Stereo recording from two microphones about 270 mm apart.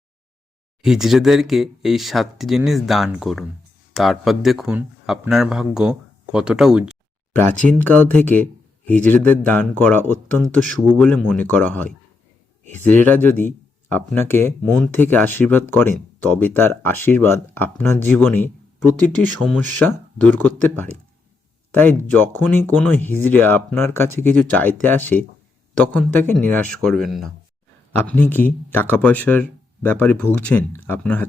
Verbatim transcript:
হিজড়েদেরকে এই সাতটি জিনিস দান করুন, তারপর দেখুন আপনার ভাগ্য কতটা উজ্জ্বল। প্রাচীনকাল থেকে হিজড়েদের দান করা অত্যন্ত শুভ বলে মনে করা হয়। হিজড়েরা যদি আপনাকে মন থেকে আশীর্বাদ করেন তবে তার আশীর্বাদ আপনার জীবনে প্রতিটি সমস্যা দূর করতে পারে। তাই যখনই কোনো হিজড়ে আপনার কাছে কিছু চাইতে আসে তখন তাকে নিরাশ করবেন না। আপনি কি টাকা পয়সার ব্যাপারে ভুগছেন? আপনার হাতে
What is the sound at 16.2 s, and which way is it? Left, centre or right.
Speech, centre.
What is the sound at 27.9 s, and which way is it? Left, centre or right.
Speech, centre.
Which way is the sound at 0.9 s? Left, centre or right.
Centre.